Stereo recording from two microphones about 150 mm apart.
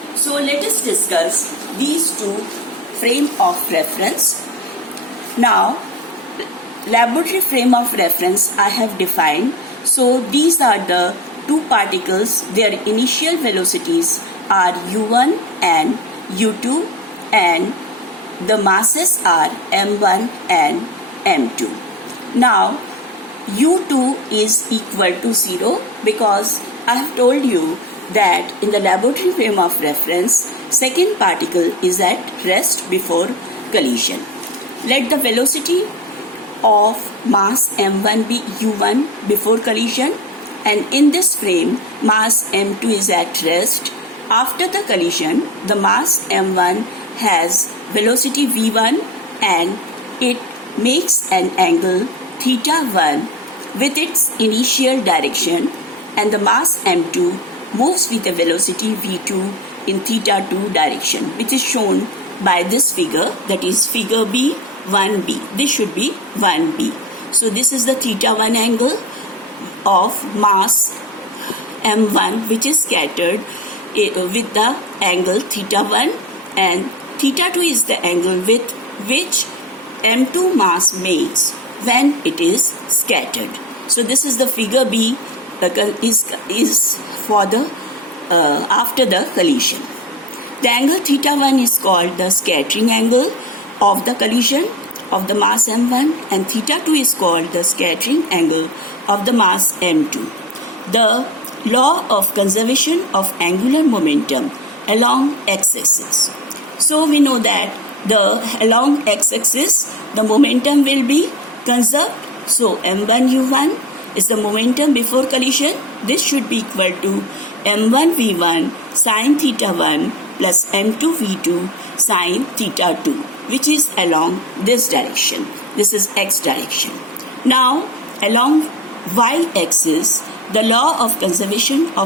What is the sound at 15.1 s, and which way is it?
Speech, 90° left.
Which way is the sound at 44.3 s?
90° left.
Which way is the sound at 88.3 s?
70° left (ahead or behind).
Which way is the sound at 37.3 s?
90° left.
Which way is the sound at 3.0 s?
65° left (ahead or behind).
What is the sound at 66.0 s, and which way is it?
A woman's voice, 60° left (ahead or behind).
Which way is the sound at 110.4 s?
55° left (ahead or behind).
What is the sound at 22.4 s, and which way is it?
Speech, 90° left.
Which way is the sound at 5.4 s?
85° left.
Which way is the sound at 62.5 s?
80° left.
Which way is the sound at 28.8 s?
90° left.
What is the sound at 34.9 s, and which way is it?
Speech, 75° left (ahead or behind).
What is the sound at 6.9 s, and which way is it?
Speech, 90° left.